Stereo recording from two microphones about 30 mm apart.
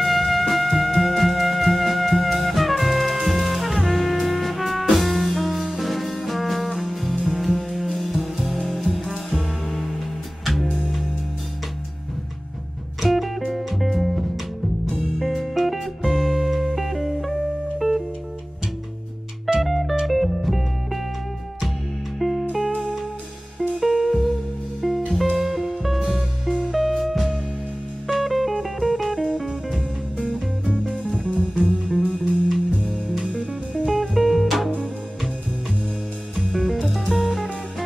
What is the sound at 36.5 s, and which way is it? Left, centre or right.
Music, centre.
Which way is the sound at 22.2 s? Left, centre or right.
Centre.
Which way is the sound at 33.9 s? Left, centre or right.
Centre.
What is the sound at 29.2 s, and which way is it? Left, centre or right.
Music, centre.